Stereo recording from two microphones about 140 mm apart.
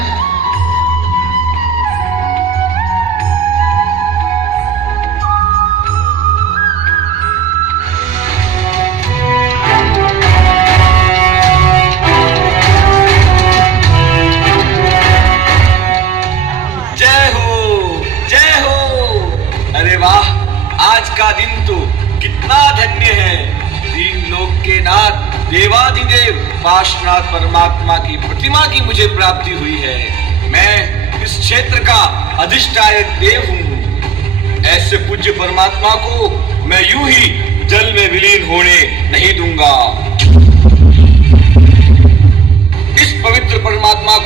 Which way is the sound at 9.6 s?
60° right (ahead or behind).